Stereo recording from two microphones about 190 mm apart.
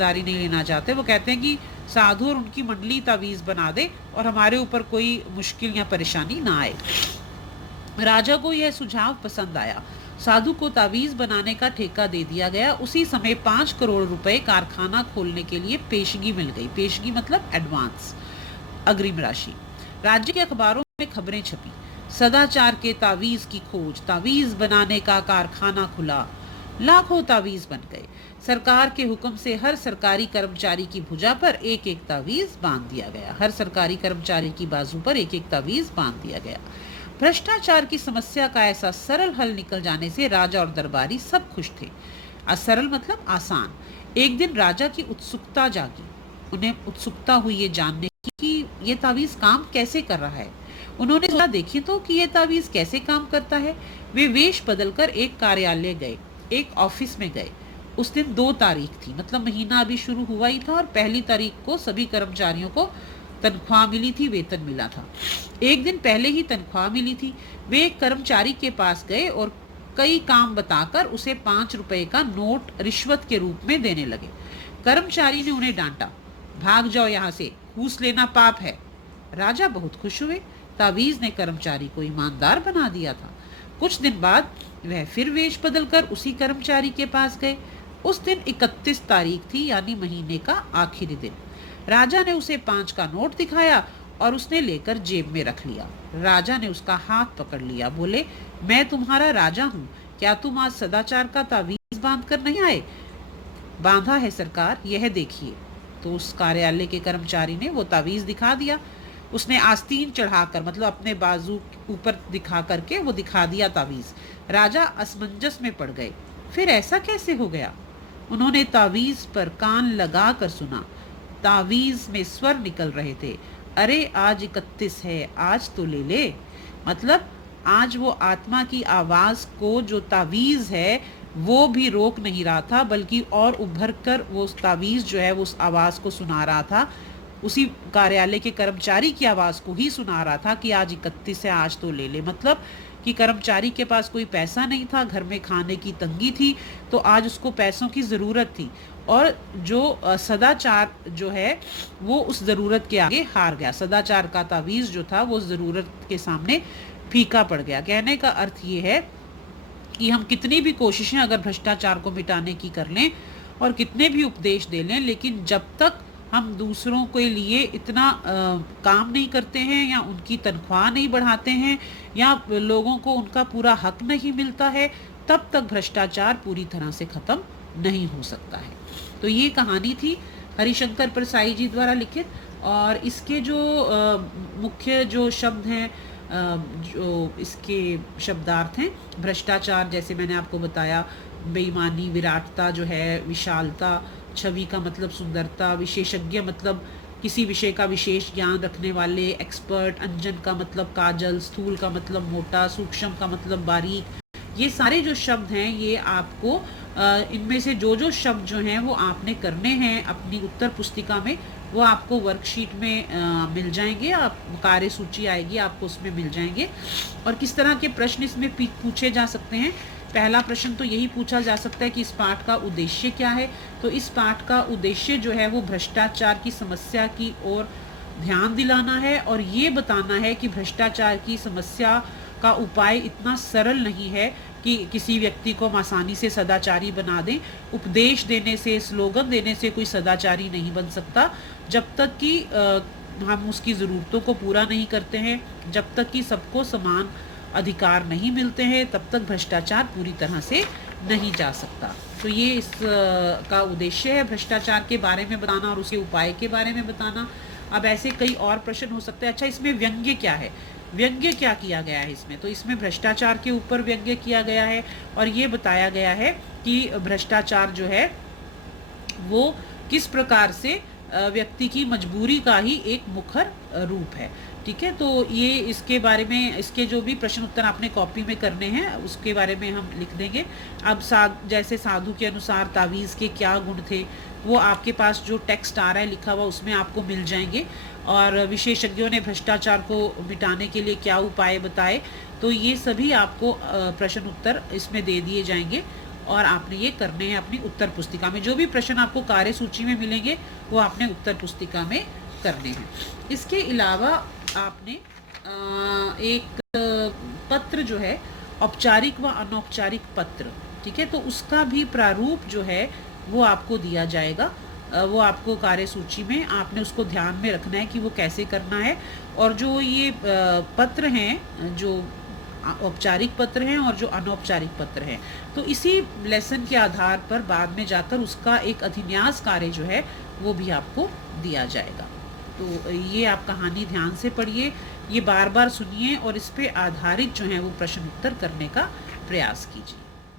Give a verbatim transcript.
दारी नहीं लेना चाहते। वो कहते हैं कि साधु और उनकी मंडली तावीज़ बना दे और हमारे ऊपर कोई मुश्किल या परेशानी ना आए। राजा को यह सुझाव पसंद आया। साधु को तावीज़ बनाने का ठेका दे दिया गया। उसी समय पाँच करोड़ रुपए कारखाना खोलने के लिए पेशगी मिल गई। पेशगी मतलब एडवांस, अग्रिम राशि। राज्य के अखबारों में खबरें छपी, सदाचार के तावीज़ की खोज, तावीज़ बनाने का कारखाना खुला, लाखों तावीज़ बन गए। सरकार के हुक्म से हर सरकारी कर्मचारी की भुजा पर एक एक तावीज़ बांध दिया गया। हर सरकारी कर्मचारी की बाजू पर एक एक तावीज़ बांध दिया गया। भ्रष्टाचार की समस्या का ऐसा सरल हल निकल जाने से राजा और दरबारी सब खुश थे। असरल मतलब आसान। एक दिन राजा की उत्सुकता जागी। उन्हें उत्सुकता हुई ये जानने की कि ये तावीज़ काम कैसे कर रहा है। उन्होंने सोचा देखिए तो कि ये तावीज़ कैसे काम करता है। वे वेश बदलकर एक कार्यालय गए, एक ऑफिस में गए। उस दिन दो तारीख थी, मतलब महीना अभी शुरू हुआ ही था और पहली तारीख को सभी कर्मचारियों को तनख्वाह मिली थी, वेतन मिला था। एक दिन पहले ही तनख्वाह मिली थी। वे एक कर्मचारी के पास गए और कई काम बताकर उसे पाँच रुपए का नोट रिश्वत के रूप में देने लगे। कर्मचारी ने उन्हें डांटा, भाग जाओ यहाँ से, घूस लेना पाप है। राजा बहुत खुश हुए। तावीज़ ने कर्मचारी को ईमानदार बना दिया था। कुछ दिन बाद वह फिर वेश बदलकर उसी कर्मचारी के पास गए। उस दिन इकतीस तारीख थी, यानी महीने का आखिरी दिन। राजा ने उसे पांच का नोट दिखाया और उसने लेकर जेब में रख लिया। राजा ने उसका हाथ पकड़ लिया, बोले, मैं तुम्हारा राजा हूँ, क्या तुम आज सदाचार का तावीज़ बांध कर नहीं आए? बांधा है सरकार, यह देखिए। तो उस कार्यालय के कर्मचारी ने वो तावीज़ दिखा दिया। उसने आस्तीन चढ़ाकर, मतलब अपने बाजू ऊपर दिखा करके वो दिखा दिया तावीज़। राजा असमंजस में पड़ गए, फिर ऐसा कैसे हो गया? उन्होंने तावीज़ पर कान लगा कर सुना। तावीज़ में स्वर निकल रहे थे, अरे आज इकतीस है, आज तो ले ले। मतलब आज वो आत्मा की आवाज़ को जो तावीज़ है वो भी रोक नहीं रहा था, बल्कि और उभर कर वो तावीज़ जो है वो उस आवाज़ को सुना रहा था। उसी कार्यालय के कर्मचारी की आवाज़ को ही सुना रहा था कि आज इकतीस है, आज तो ले ले। मतलब कि कर्मचारी के पास कोई पैसा नहीं था, घर में खाने की तंगी थी, तो आज उसको पैसों की ज़रूरत थी और जो सदाचार जो है वो उस ज़रूरत के आगे हार गया। सदाचार का तावीज़ जो था वो ज़रूरत के सामने फीका पड़ गया। कहने का अर्थ ये है कि हम कितनी भी कोशिशें अगर भ्रष्टाचार को मिटाने की कर लें और कितने भी उपदेश दे लें, लेकिन जब तक हम दूसरों के लिए इतना आ, काम नहीं करते हैं या उनकी तनख्वाह नहीं बढ़ाते हैं या लोगों को उनका पूरा हक नहीं मिलता है, तब तक भ्रष्टाचार पूरी तरह से ख़त्म नहीं हो सकता है। तो ये कहानी थी हरिशंकर परसाई जी द्वारा लिखित, और इसके जो आ, मुख्य जो शब्द हैं, जो इसके शब्दार्थ हैं, भ्रष्टाचार जैसे मैंने आपको बताया, बेईमानी, विराटता जो है, विशालता, छवि का मतलब सुंदरता, विशेषज्ञ मतलब किसी विषय का विशेष ज्ञान रखने वाले, एक्सपर्ट, अंजन का मतलब काजल, स्थूल का मतलब मोटा, सूक्ष्म का मतलब बारीक, ये सारे जो शब्द हैं ये आपको इनमें से जो जो शब्द जो हैं वो आपने करने हैं अपनी उत्तर पुस्तिका में, वो आपको वर्कशीट में आ, मिल जाएंगे, आप कार्य सूची आएगी आपको उसमें मिल जाएंगे। और किस तरह के प्रश्न इसमें पूछे जा सकते हैं, पहला प्रश्न तो यही पूछा जा सकता है कि इस पाठ का उद्देश्य क्या है। तो इस पाठ का उद्देश्य जो है वो भ्रष्टाचार की समस्या की ओर ध्यान दिलाना है, और ये बताना है कि भ्रष्टाचार की समस्या का उपाय इतना सरल नहीं है कि किसी व्यक्ति को हम आसानी से सदाचारी बना दें। उपदेश देने से, स्लोगन देने से कोई सदाचारी नहीं बन सकता। जब तक कि हम उसकी ज़रूरतों को पूरा नहीं करते हैं, जब तक कि सबको समान अधिकार नहीं मिलते हैं, तब तक भ्रष्टाचार पूरी तरह से नहीं जा सकता। तो ये इस का उद्देश्य है, भ्रष्टाचार के बारे में बताना और उसके उपाय के बारे में बताना। अब ऐसे कई और प्रश्न हो सकते हैं, अच्छा इसमें व्यंग्य क्या है, व्यंग्य क्या किया गया है इसमें। तो इसमें भ्रष्टाचार के ऊपर व्यंग्य किया गया है, और ये बताया गया है कि भ्रष्टाचार जो है वो किस प्रकार से व्यक्ति की मजबूरी का ही एक मुखर रूप है। ठीक है, तो ये इसके बारे में, इसके जो भी प्रश्न उत्तर आपने कॉपी में करने हैं उसके बारे में हम लिख देंगे। अब साध जैसे साधु के अनुसार तावीज़ के क्या गुण थे, वो आपके पास जो टेक्स्ट आ रहा है लिखा हुआ उसमें आपको मिल जाएंगे। और विशेषज्ञों ने भ्रष्टाचार को मिटाने के लिए क्या उपाय बताए, तो ये सभी आपको प्रश्न उत्तर इसमें दे दिए जाएंगे, और आपने ये करने हैं अपनी उत्तर पुस्तिका में। जो भी प्रश्न आपको कार्य सूची में मिलेंगे वो आपने उत्तर पुस्तिका में करने हैं। इसके अलावा आपने एक पत्र जो है, औपचारिक व अनौपचारिक पत्र, ठीक है, तो उसका भी प्रारूप जो है वो आपको दिया जाएगा। वो आपको कार्य सूची में आपने उसको ध्यान में रखना है कि वो कैसे करना है। और जो ये पत्र हैं, जो औपचारिक पत्र हैं और जो अनौपचारिक पत्र हैं, तो इसी लेसन के आधार पर बाद में जाकर उसका एक अधिन्यास कार्य जो है वो भी आपको दिया जाएगा। तो ये आप कहानी ध्यान से पढ़िए, ये बार बार सुनिए और इस पे आधारित जो है वो प्रश्न उत्तर करने का प्रयास कीजिए।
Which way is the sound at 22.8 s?
55° left (ahead or behind).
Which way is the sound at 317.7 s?
65° left (ahead or behind).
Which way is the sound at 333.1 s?
65° left (ahead or behind).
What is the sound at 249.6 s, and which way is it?
Speech, 60° left (ahead or behind).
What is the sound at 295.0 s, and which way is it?
Speech, 70° left (ahead or behind).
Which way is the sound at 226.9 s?
65° left (ahead or behind).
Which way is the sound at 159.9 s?
55° left (ahead or behind).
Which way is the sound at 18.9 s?
55° left (ahead or behind).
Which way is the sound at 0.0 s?
55° left (ahead or behind).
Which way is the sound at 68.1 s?
55° left (ahead or behind).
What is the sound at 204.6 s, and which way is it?
Speech, 65° left (ahead or behind).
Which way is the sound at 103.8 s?
55° left (ahead or behind).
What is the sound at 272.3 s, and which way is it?
Speech, 65° left (ahead or behind).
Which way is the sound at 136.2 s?
55° left (ahead or behind).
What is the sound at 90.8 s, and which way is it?
A woman's voice, 55° left (ahead or behind).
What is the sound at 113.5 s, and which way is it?
Speech, 55° left (ahead or behind).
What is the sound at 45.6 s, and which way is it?
Speech, 55° left (ahead or behind).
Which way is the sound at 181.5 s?
65° left (ahead or behind).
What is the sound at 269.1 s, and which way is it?
Speech, 60° left (ahead or behind).